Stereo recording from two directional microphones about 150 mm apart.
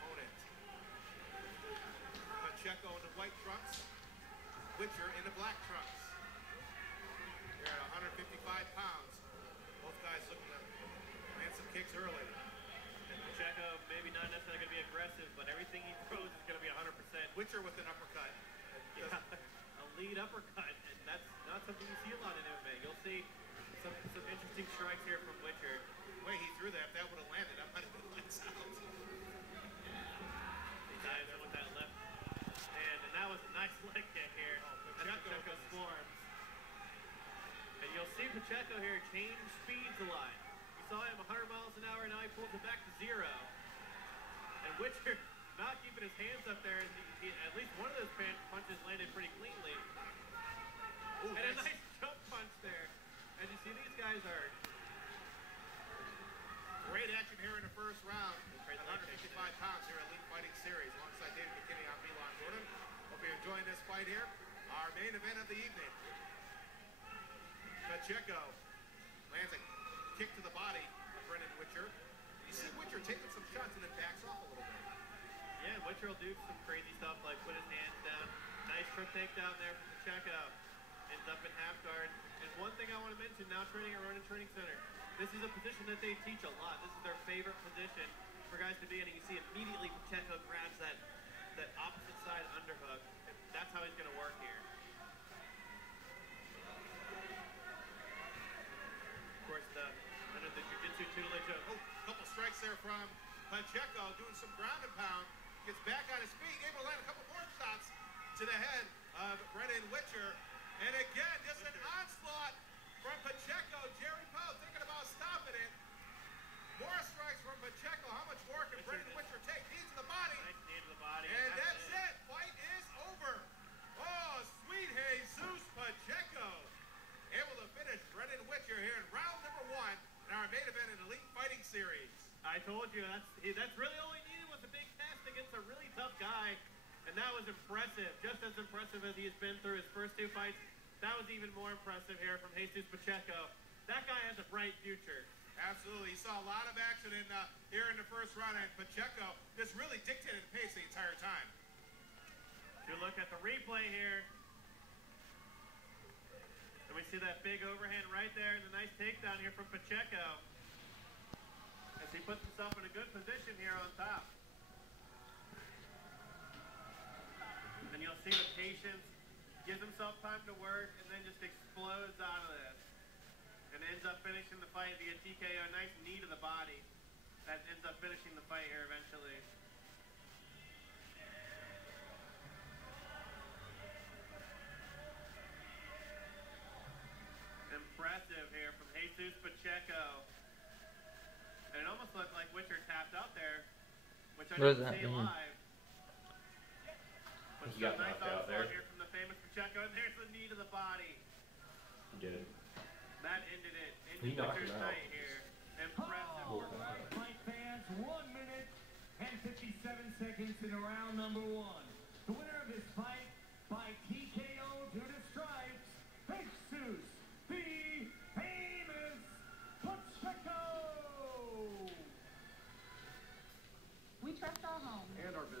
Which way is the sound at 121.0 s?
15° right (ahead or behind).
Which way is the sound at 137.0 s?
15° right (ahead or behind).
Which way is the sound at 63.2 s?
15° right (ahead or behind).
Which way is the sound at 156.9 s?
15° right (ahead or behind).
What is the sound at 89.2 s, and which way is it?
Speech, 10° right (ahead or behind).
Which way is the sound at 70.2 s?
10° right (ahead or behind).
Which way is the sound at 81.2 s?
10° right (ahead or behind).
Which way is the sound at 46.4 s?
15° right (ahead or behind).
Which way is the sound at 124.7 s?
15° right (ahead or behind).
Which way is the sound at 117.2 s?
15° right (ahead or behind).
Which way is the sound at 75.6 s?
10° right (ahead or behind).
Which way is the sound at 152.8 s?
15° right (ahead or behind).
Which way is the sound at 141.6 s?
20° right (ahead or behind).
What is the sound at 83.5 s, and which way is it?
Speech, 15° right (ahead or behind).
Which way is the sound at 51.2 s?
10° right (ahead or behind).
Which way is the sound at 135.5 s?
15° right (ahead or behind).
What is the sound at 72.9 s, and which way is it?
Speech, 15° right (ahead or behind).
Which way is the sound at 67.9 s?
15° right (ahead or behind).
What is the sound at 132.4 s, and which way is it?
A man's voice, 15° right (ahead or behind).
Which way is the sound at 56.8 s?
10° right (ahead or behind).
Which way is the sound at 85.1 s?
10° right (ahead or behind).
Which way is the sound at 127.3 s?
15° right (ahead or behind).